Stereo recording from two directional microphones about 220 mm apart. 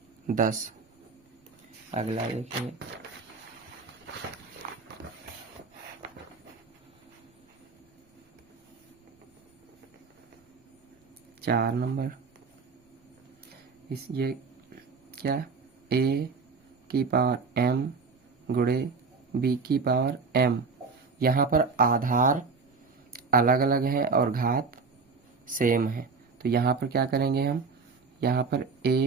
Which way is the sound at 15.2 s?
45° right (ahead or behind).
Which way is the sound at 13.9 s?
45° right (ahead or behind).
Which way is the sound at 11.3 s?
45° right (ahead or behind).